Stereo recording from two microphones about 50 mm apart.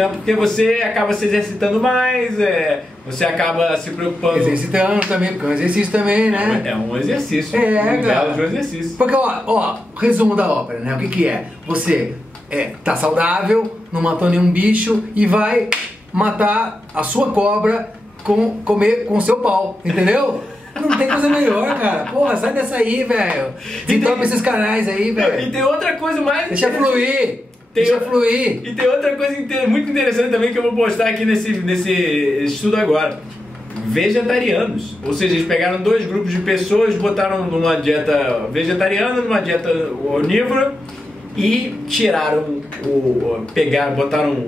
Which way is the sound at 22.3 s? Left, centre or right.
Centre.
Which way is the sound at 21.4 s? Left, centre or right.
Right.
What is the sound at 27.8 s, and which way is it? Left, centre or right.
A man's voice, centre.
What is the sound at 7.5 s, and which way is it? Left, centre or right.
Speech, right.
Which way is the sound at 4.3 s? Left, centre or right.
Right.